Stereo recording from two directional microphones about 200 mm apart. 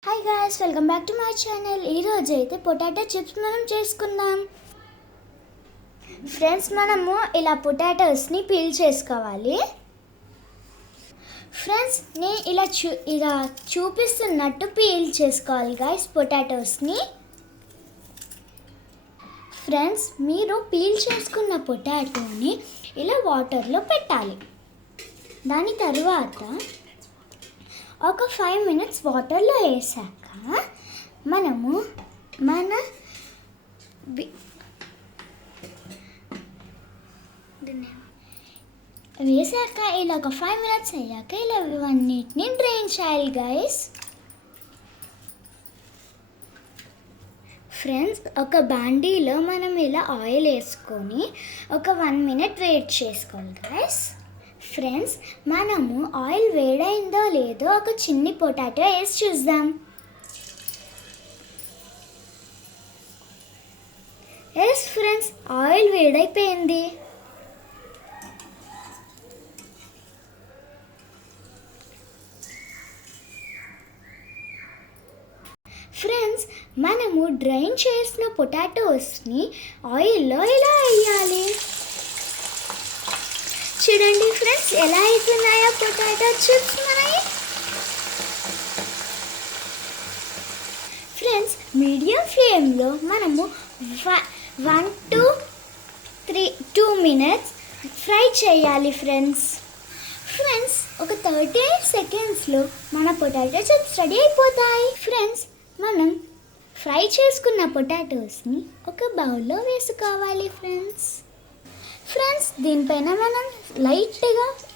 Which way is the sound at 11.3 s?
25° left (ahead or behind).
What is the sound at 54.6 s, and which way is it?
A woman's voice, 30° left (ahead or behind).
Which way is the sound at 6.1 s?
15° left (ahead or behind).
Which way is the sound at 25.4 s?
25° left (ahead or behind).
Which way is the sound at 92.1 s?
30° left (ahead or behind).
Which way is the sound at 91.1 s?
30° left (ahead or behind).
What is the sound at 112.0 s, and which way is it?
A child's voice, 20° left (ahead or behind).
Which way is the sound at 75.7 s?
35° left (ahead or behind).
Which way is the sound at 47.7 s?
40° left (ahead or behind).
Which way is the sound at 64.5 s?
35° left (ahead or behind).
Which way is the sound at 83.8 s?
40° left (ahead or behind).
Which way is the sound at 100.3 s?
25° left (ahead or behind).